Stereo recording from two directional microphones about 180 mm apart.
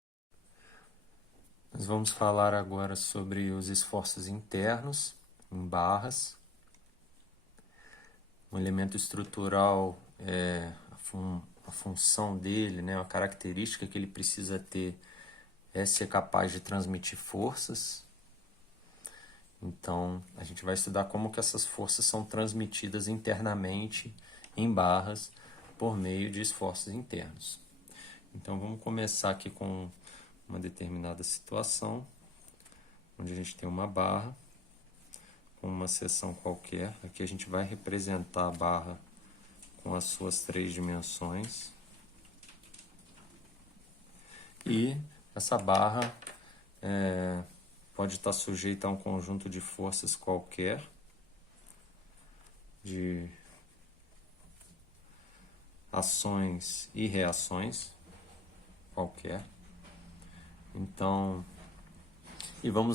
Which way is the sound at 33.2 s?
40° left (ahead or behind).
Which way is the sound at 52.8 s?
40° left (ahead or behind).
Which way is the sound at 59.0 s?
35° left (ahead or behind).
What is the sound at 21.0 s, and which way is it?
Speech, 20° left (ahead or behind).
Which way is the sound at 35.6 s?
40° left (ahead or behind).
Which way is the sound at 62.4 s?
20° left (ahead or behind).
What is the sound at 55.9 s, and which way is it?
Speech, 40° left (ahead or behind).